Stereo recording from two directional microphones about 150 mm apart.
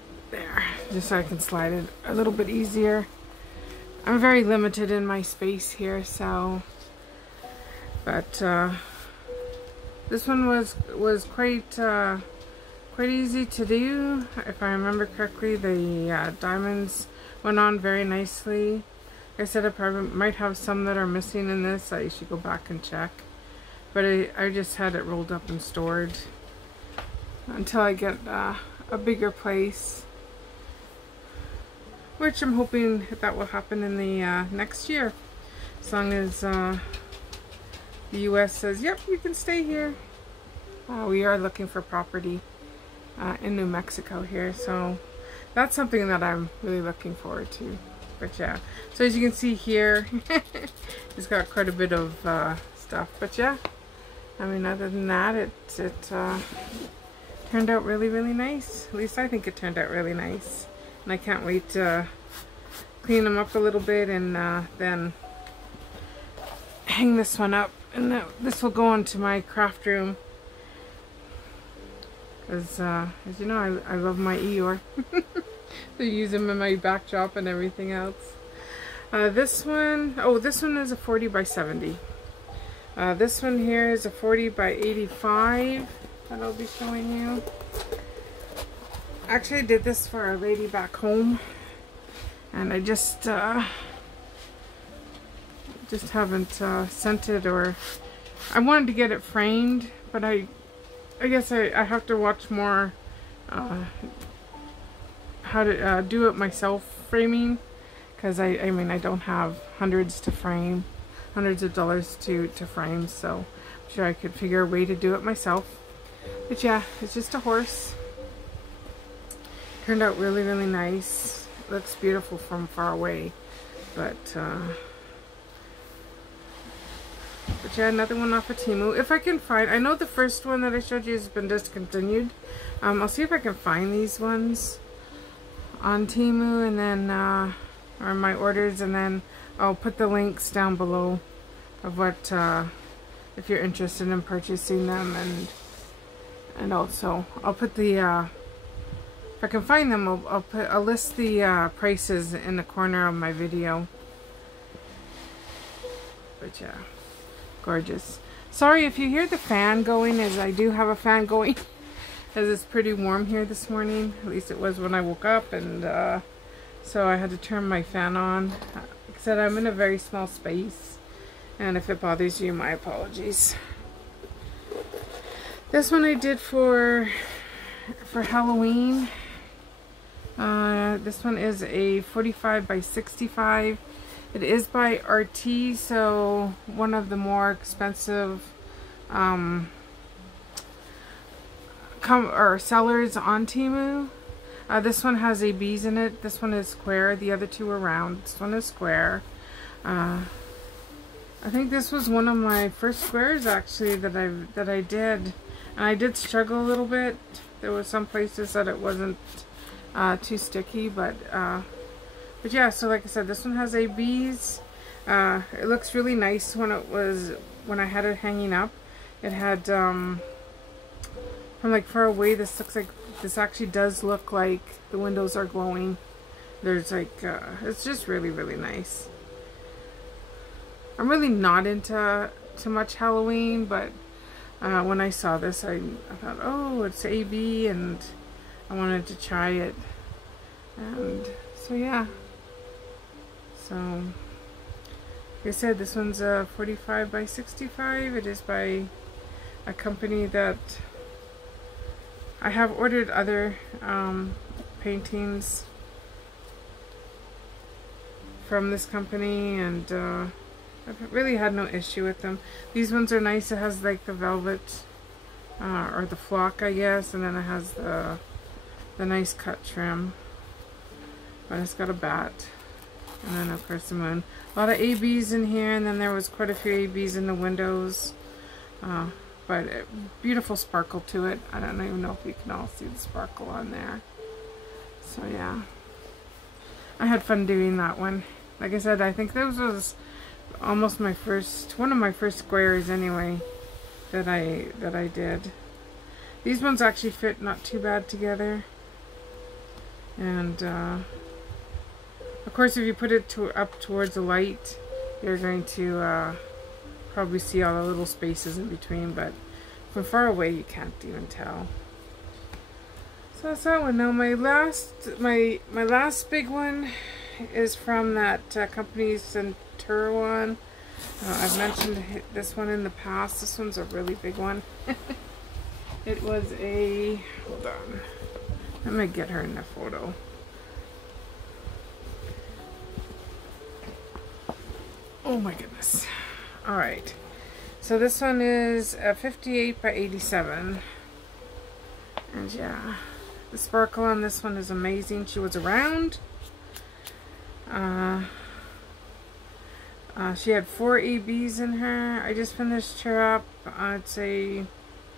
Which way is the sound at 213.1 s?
10° left (ahead or behind).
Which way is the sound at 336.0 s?
10° left (ahead or behind).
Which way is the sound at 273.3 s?
15° left (ahead or behind).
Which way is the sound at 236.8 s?
10° left (ahead or behind).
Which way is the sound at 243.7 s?
15° left (ahead or behind).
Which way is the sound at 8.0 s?
10° left (ahead or behind).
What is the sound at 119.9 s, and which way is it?
Speech, 10° left (ahead or behind).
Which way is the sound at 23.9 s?
10° left (ahead or behind).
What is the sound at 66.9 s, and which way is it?
Speech, 5° left (ahead or behind).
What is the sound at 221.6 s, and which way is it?
Speech, 15° left (ahead or behind).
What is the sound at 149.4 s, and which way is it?
A woman's voice, 15° left (ahead or behind).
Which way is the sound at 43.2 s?
10° left (ahead or behind).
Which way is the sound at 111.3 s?
15° left (ahead or behind).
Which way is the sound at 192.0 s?
5° left (ahead or behind).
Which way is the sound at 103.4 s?
10° left (ahead or behind).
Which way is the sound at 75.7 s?
Centre (ahead or behind).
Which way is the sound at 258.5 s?
10° left (ahead or behind).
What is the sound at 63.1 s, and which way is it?
Speech, 10° left (ahead or behind).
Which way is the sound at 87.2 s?
20° left (ahead or behind).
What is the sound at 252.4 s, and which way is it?
Speech, 10° left (ahead or behind).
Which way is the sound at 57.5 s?
10° left (ahead or behind).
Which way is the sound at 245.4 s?
10° left (ahead or behind).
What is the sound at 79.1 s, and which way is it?
Speech, 10° left (ahead or behind).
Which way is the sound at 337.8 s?
5° left (ahead or behind).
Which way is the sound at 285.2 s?
15° left (ahead or behind).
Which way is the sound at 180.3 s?
20° left (ahead or behind).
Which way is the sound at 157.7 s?
5° left (ahead or behind).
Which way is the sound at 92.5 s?
15° left (ahead or behind).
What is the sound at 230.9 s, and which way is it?
Speech, 10° left (ahead or behind).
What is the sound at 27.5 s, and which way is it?
Speech, 10° left (ahead or behind).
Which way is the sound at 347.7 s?
10° left (ahead or behind).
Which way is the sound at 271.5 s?
10° left (ahead or behind).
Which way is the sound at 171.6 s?
10° left (ahead or behind).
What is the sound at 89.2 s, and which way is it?
Speech, 15° left (ahead or behind).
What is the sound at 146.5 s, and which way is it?
A woman's voice, 15° left (ahead or behind).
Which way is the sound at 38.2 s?
10° left (ahead or behind).